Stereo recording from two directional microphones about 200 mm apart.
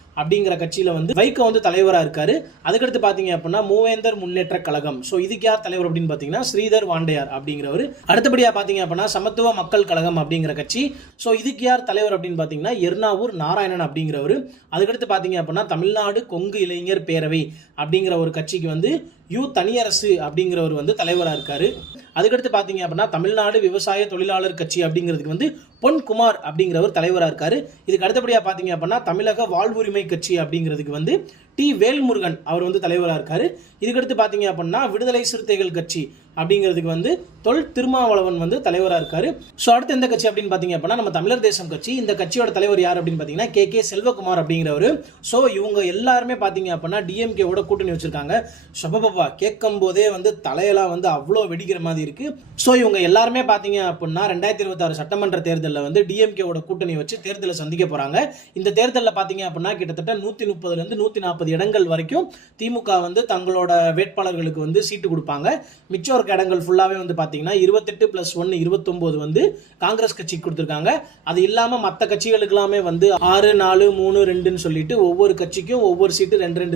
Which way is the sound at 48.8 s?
45° left (ahead or behind).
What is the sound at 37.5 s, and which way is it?
A man's voice, 40° left (ahead or behind).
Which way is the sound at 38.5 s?
45° left (ahead or behind).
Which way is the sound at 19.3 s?
40° left (ahead or behind).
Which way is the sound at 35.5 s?
45° left (ahead or behind).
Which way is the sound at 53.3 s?
35° left (ahead or behind).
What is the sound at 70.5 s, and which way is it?
Speech, 35° left (ahead or behind).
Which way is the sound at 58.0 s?
45° left (ahead or behind).